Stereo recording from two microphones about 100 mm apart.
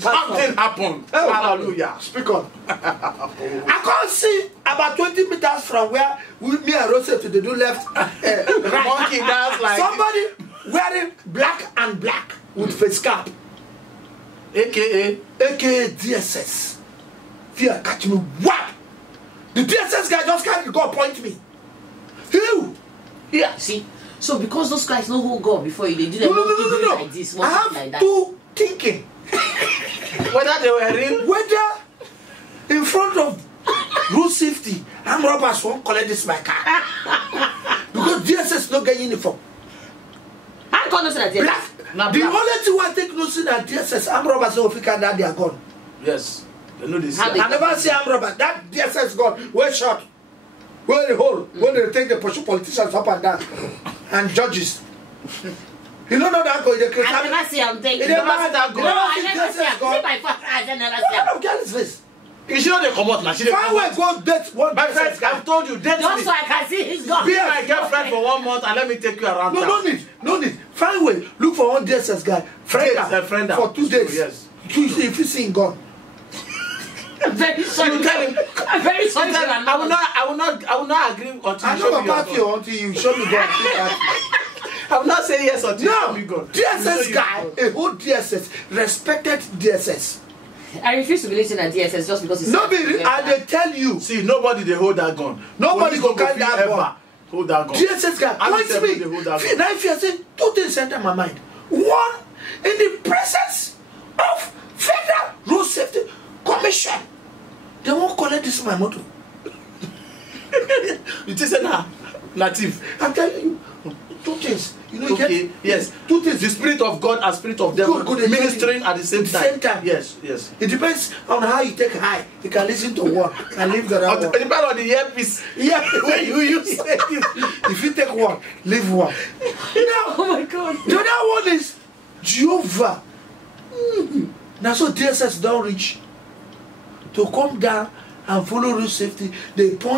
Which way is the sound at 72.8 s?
5° right (ahead or behind).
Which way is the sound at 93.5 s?
10° right (ahead or behind).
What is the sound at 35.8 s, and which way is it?
Speech, 15° right (ahead or behind).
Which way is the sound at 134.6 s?
15° right (ahead or behind).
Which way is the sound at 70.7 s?
20° right (ahead or behind).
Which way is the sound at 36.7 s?
10° left (ahead or behind).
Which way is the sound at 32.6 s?
20° right (ahead or behind).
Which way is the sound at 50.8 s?
20° right (ahead or behind).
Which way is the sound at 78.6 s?
10° left (ahead or behind).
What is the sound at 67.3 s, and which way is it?
A man's voice, 5° right (ahead or behind).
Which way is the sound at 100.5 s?
15° right (ahead or behind).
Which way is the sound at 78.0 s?
5° right (ahead or behind).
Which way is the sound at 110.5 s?
10° right (ahead or behind).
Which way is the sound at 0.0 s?
10° right (ahead or behind).